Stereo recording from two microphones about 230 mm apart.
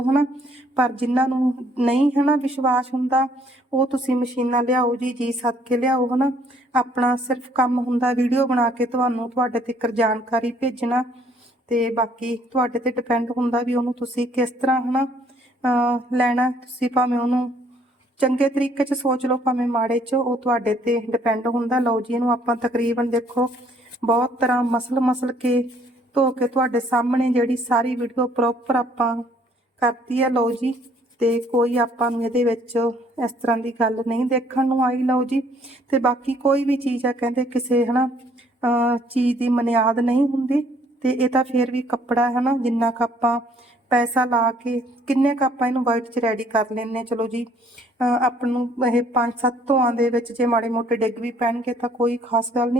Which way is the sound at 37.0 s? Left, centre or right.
Centre.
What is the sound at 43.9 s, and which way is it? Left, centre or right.
A woman's voice, centre.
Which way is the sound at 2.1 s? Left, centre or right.
Centre.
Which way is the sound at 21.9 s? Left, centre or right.
Right.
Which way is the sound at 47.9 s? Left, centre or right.
Centre.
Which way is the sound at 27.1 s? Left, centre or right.
Right.